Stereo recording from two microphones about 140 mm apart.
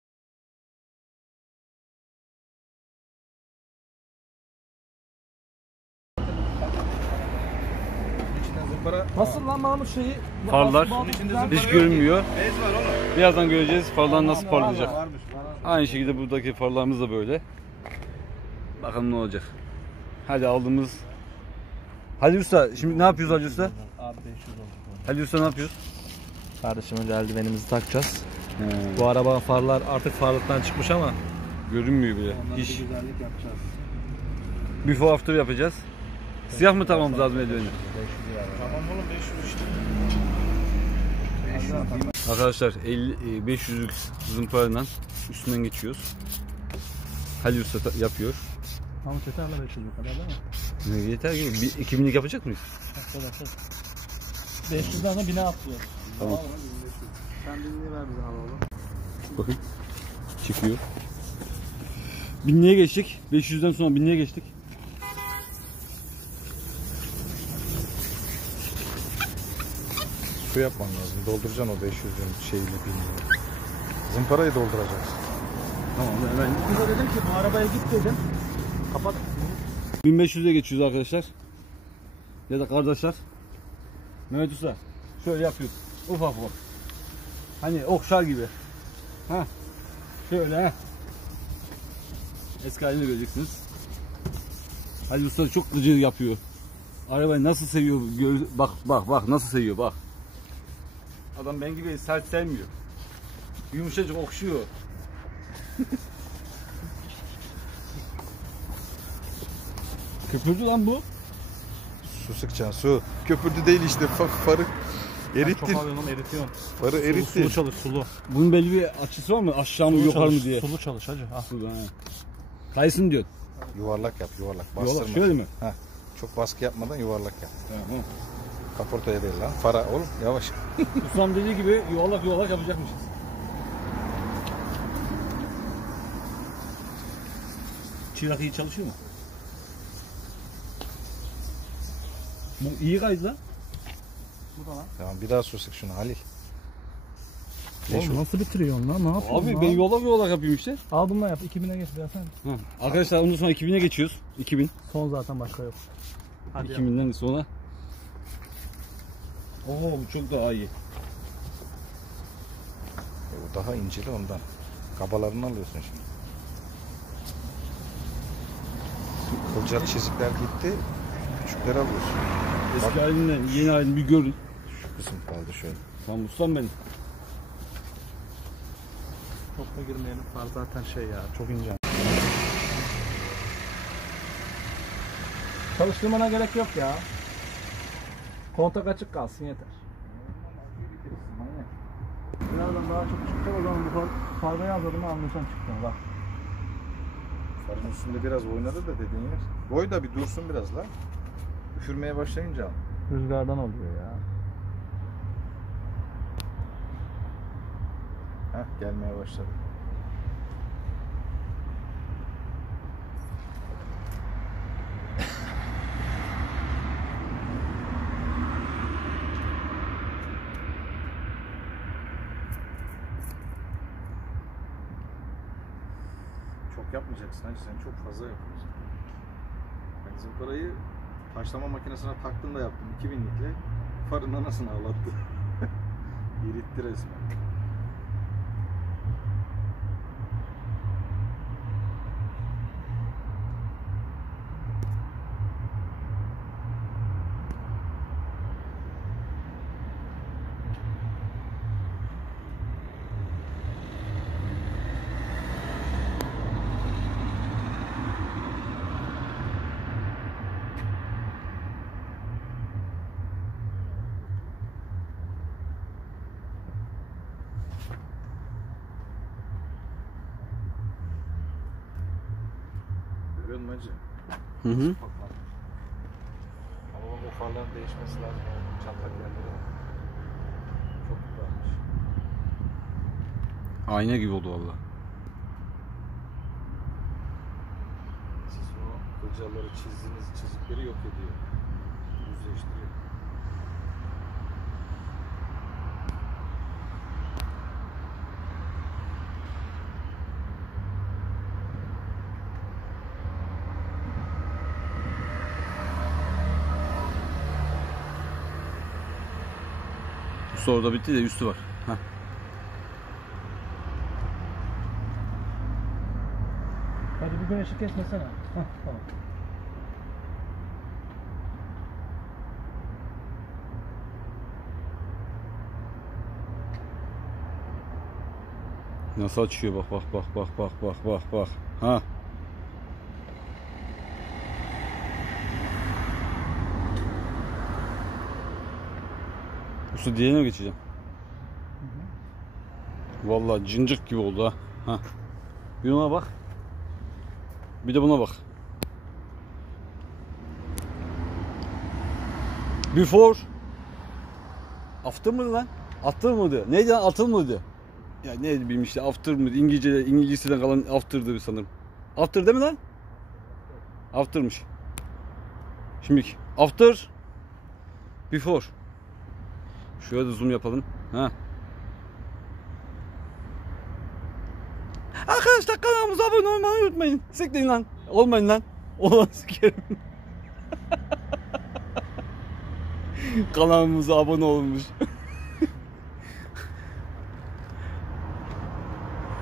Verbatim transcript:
Nasıl lan Mahmut şeyi? Farlar hiç görünmüyor. Birazdan göreceğiz farlar nasıl parlayacak. Aynı şekilde buradaki farlarımız da böyle. Bakalım ne olacak. Hadi aldığımız. Halil Usta şimdi ne yapıyoruz Halil Usta? Halil Usta ne yapıyoruz? Kardeşim önce eldivenimizi takacağız. He. Bu araba farlar artık farlıktan çıkmış ama görünmüyor bile. Hiç. Bir güzellik yapacağız. Before after yapacağız. Siyah mı takmamız lazım eldiveni? Tamam oğlum beş yüz işte. beş yüz. Arkadaşlar elli beş yüzlük zımparayla üstünden geçiyoruz. Halil Usta yapıyor. Ama yeterli beş yüzlük kadar değil mi? Yeter gibi. Bir iki binlik yapacak mıyız? beş yüzden de bine atlıyoruz. Tamam. Sen binliği ver bize alalım. Bakın. Çıkıyor. Binliğe geçtik. beş yüzden sonra binliğe geçtik. Su yapman lazım. Dolduracaksın o beş yüzün şeyini binliği. Zımparayı dolduracaksın. Tamam hemen. Ben dedim ki bu arabaya git dedim. Kapat. bin beş yüze geçiyoruz arkadaşlar. Ya da kardeşler. Mehmet Usta şöyle yapıyoruz. Ufak ufak. Hani okşar gibi. Ha. Şöyle ha. Eski halini göreceksiniz. Halil Usta çok gıcır yapıyor. Arabayı nasıl seviyor? Bak bak bak nasıl seviyor bak. Adam ben gibi sert sevmiyor. Yumuşacık okşuyor. Köpürdü lan bu. Su sıkacaksın su. Köpürdü değil işte farı erittin. Farı erittin. Sulu, sulu çalış sulu. Bunun belli bir açısı var mı? Aşağı mı yukarı mı diye. Sulu çalış hacı. Ha. Sulu, he. Kaysın diyor. Yuvarlak yap yuvarlak. Bastırma. Yuvarlak şöyle mi? Heh. Çok baskı yapmadan yuvarlak yap. Hı. Kaportaya değil lan. Fara oğlum yavaş. Ustam dediği gibi yuvarlak yuvarlak yapacakmışız. Çırak iyi çalışıyor mu? Bu iyi kaydı lan. Bu da lan. Tamam bir daha su sık şunu Halil. Oğlum nasıl bitiriyorsun lan? Ne yapıyorsun? Abi lan? Ben yuvarlak yuvarlak yapıyorum işte. Al bununla yap. iki bine geç zaten. Hı. Arkadaşlar ondan sonra iki bine geçiyoruz. iki bin. Son zaten başka yok. Hadi iki binden sonra. Oo bu çok daha iyi. E, bu daha inceli ondan. Kabalarını alıyorsun şimdi. Kılcal çizikler gitti. Küçükleri alıyorsun. Eski bak, halinden yeni halini bir görün. Şu kısım kaldı şöyle. Tamam ustam benim. Çok da girmeyelim. Var zaten şey ya çok ince. Çalıştırmana gerek yok ya. Kontak açık kalsın yeter. Birazdan daha çok çıkacak o zaman bu farda yazdım anlayacağım çıktı bak. Farın üstünde biraz oynadı da dediğin yer. Boy da bir dursun biraz la. Üfürmeye başlayınca. Rüzgardan oluyor ya. Heh gelmeye başladı. Çok yapmayacaksın hacı, sen çok fazla yapıyorsun. Yani zımparayı taşlama makinesine taktığımda yaptım iki binlikle, farın anasını ağlattı. Yiritti resmen. Hacı. Hı hı. Ama bu farların değişmesi lazım. Çatlak yerleri çok güzelmiş. Ayna gibi oldu valla. Siz o kılcaları çizdiğiniz çizikleri yok ediyor. Yüzleştiriyor. Orada bitti de üstü var. Heh. Hadi bir gün ışık kesmesene. Heh, tamam. Nasıl açıyor bak bak bak bak bak bak bak bak. Ha. Usta diğerine mi geçeceğim? Hı hı. Vallahi cincik gibi oldu ha. Ha. Bir ona bak. Bir de buna bak. Before. After mıydı lan? After mıydı? Neydi lan? After mıydı? Ya neydi bilmiş işte. After mıydı? İngilizce, İngilizceden kalan after'dı sanırım. After değil mi lan? After'mış. Şimdi after. Before. Şöyle de zoom yapalım. Ha. Arkadaşlar kanalımıza abone olmayı unutmayın. Sikleyin lan. Olmayın lan. Olan sikerim. Kanalımıza abone olmuş.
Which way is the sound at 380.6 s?
5° left (ahead or behind).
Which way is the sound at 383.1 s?
5° left (ahead or behind).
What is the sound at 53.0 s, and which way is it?
Speech, 20° left (ahead or behind).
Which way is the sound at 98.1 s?
30° left (ahead or behind).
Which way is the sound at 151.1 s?
65° left (ahead or behind).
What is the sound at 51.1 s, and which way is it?
Speech, 5° left (ahead or behind).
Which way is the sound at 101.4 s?
15° right (ahead or behind).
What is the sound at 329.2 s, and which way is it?
Speech, 15° left (ahead or behind).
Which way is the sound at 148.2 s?
80° left.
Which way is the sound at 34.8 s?
20° left (ahead or behind).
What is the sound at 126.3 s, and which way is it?
Speech, 10° right (ahead or behind).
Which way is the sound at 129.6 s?
10° right (ahead or behind).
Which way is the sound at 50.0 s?
30° left (ahead or behind).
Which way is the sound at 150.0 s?
35° left (ahead or behind).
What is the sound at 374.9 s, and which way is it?
Speech, 10° left (ahead or behind).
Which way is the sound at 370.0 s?
5° left (ahead or behind).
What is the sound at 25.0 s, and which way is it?
Speech, 15° left (ahead or behind).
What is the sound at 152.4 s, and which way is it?
Speech, 80° left.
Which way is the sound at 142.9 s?
90° left.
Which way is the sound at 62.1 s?
65° left (ahead or behind).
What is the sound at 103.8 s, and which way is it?
Speech, 5° right (ahead or behind).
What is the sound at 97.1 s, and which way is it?
Speech, 70° left (ahead or behind).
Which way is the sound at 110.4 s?
50° left (ahead or behind).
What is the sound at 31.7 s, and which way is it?
Speech, 10° left (ahead or behind).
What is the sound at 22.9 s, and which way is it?
A man's voice, 25° left (ahead or behind).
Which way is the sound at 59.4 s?
30° left (ahead or behind).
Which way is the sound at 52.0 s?
5° left (ahead or behind).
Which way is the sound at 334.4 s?
55° left (ahead or behind).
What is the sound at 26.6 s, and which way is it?
Speech, 45° left (ahead or behind).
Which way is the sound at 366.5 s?
10° left (ahead or behind).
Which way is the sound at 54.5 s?
30° left (ahead or behind).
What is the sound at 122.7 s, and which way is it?
Speech, 90° left.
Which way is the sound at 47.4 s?
5° left (ahead or behind).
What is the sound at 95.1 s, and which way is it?
Speech, 90° left.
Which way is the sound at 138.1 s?
90° left.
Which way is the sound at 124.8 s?
70° left (ahead or behind).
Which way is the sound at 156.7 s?
45° left (ahead or behind).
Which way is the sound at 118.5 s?
55° left (ahead or behind).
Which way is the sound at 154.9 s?
25° left (ahead or behind).